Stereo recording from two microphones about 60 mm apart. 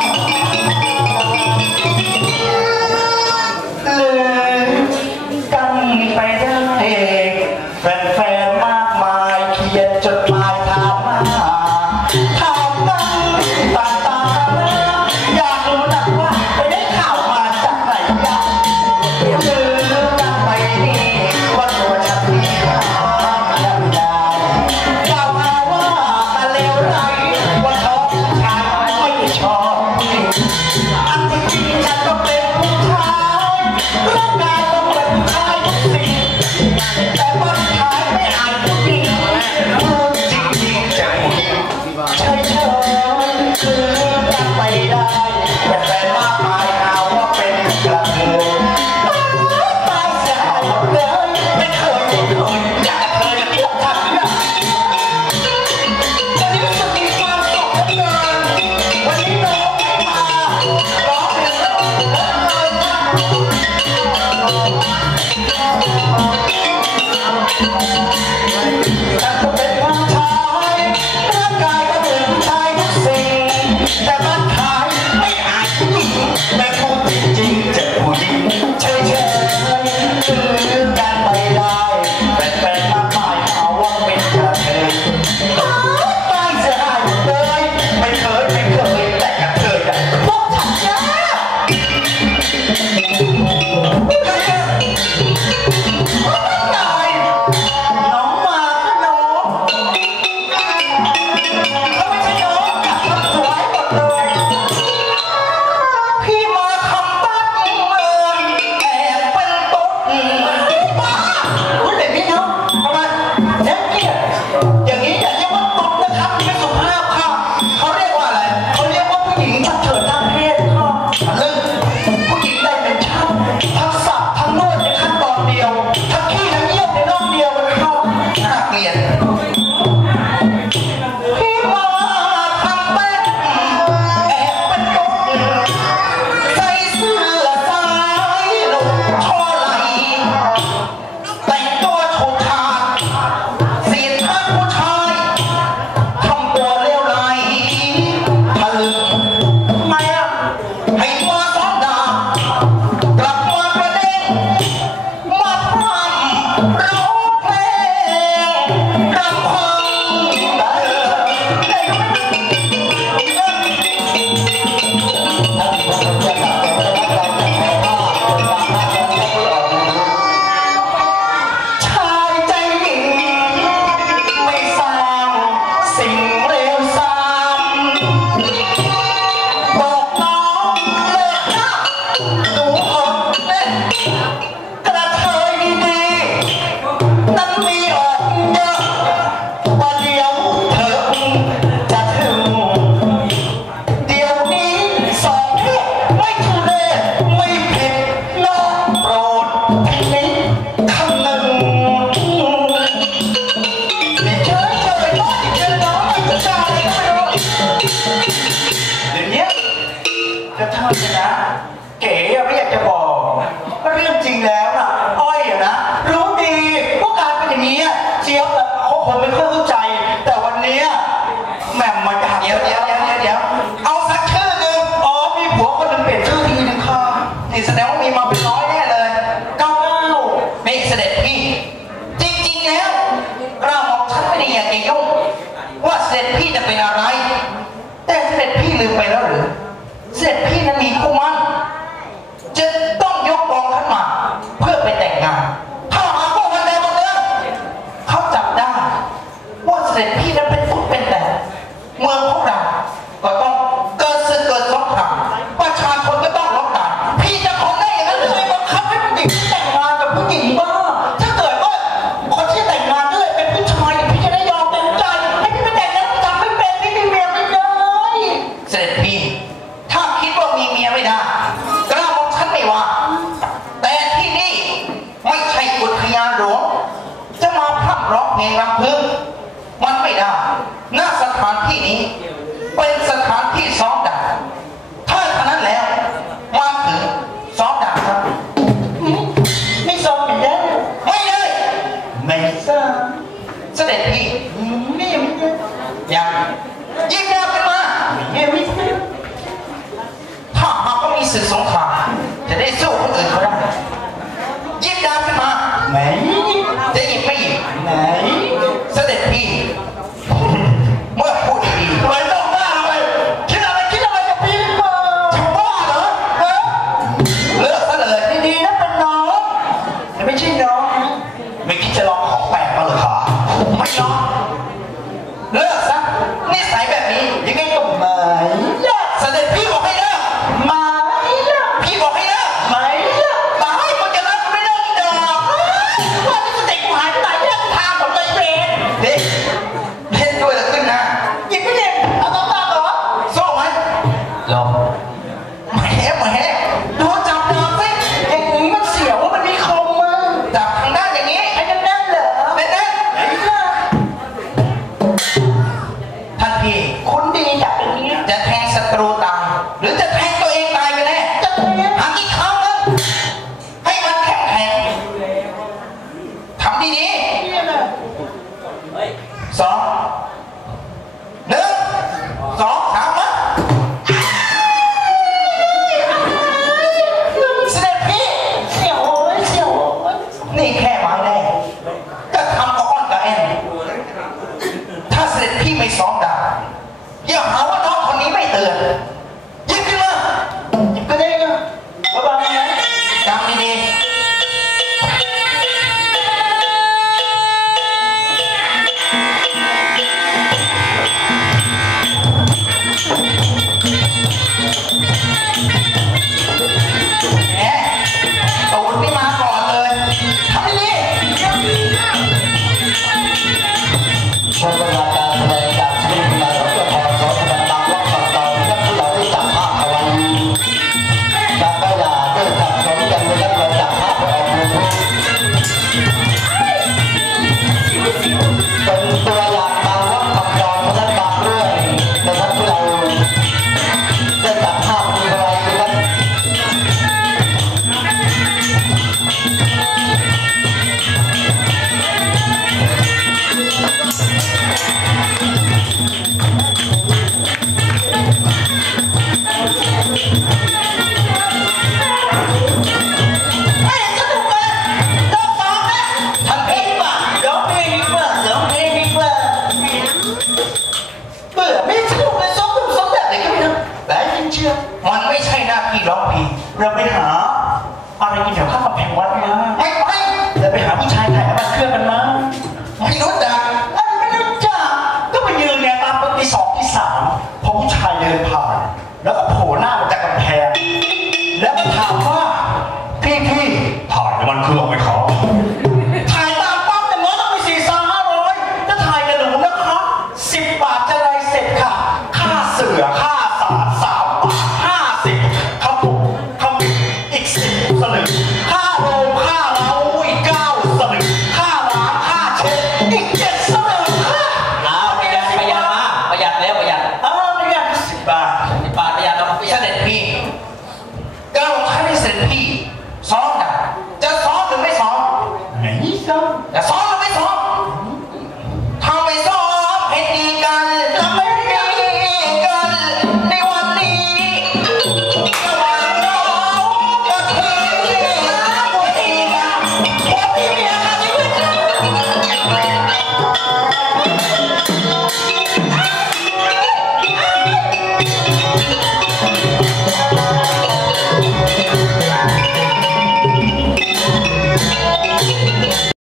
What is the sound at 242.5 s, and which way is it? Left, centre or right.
Music, centre.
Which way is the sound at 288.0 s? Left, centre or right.
Centre.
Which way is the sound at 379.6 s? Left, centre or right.
Centre.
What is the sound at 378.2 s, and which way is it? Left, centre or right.
Slam, centre.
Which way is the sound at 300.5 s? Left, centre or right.
Centre.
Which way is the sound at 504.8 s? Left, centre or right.
Centre.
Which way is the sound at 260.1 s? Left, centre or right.
Centre.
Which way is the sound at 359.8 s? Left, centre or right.
Centre.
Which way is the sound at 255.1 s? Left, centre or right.
Centre.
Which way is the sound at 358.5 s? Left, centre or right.
Centre.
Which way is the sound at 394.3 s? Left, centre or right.
Centre.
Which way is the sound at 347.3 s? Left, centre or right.
Centre.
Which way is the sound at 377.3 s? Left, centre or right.
Centre.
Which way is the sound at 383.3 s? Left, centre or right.
Centre.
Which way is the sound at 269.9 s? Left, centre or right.
Centre.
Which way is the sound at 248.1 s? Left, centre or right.
Centre.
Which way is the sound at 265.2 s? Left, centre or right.
Centre.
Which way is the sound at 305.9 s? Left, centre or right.
Centre.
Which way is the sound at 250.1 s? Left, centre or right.
Centre.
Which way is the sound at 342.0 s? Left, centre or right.
Centre.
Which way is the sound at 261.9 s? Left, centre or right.
Centre.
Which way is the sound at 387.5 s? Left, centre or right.
Centre.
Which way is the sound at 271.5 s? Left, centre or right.
Centre.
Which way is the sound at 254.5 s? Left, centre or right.
Centre.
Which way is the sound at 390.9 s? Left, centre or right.
Centre.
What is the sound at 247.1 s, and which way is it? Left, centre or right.
Music, centre.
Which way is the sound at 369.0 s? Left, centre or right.
Centre.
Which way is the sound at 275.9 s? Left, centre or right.
Centre.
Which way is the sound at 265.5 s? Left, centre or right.
Centre.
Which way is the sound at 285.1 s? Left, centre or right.
Centre.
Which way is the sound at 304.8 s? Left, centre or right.
Centre.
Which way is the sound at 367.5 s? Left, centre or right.
Centre.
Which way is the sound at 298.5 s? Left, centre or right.
Centre.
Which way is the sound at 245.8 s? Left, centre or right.
Centre.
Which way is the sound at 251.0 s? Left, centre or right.
Centre.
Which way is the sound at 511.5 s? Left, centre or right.
Centre.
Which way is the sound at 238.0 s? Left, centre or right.
Centre.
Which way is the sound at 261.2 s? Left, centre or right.
Centre.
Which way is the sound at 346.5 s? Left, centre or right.
Centre.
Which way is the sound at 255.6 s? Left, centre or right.
Centre.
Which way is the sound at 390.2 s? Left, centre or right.
Centre.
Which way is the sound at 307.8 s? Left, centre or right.
Centre.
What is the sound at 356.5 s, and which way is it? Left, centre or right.
A woman's voice, centre.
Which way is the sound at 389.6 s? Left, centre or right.
Centre.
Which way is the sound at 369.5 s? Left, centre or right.
Centre.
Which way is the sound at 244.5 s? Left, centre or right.
Centre.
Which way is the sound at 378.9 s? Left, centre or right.
Centre.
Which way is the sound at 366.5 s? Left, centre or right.
Centre.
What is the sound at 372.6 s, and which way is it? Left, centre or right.
Chuckle, centre.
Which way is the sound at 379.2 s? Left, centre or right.
Centre.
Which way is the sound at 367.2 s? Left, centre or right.
Centre.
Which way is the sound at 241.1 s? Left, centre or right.
Centre.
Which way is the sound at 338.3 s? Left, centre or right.
Centre.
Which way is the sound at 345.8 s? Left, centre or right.
Centre.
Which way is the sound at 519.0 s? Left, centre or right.
Centre.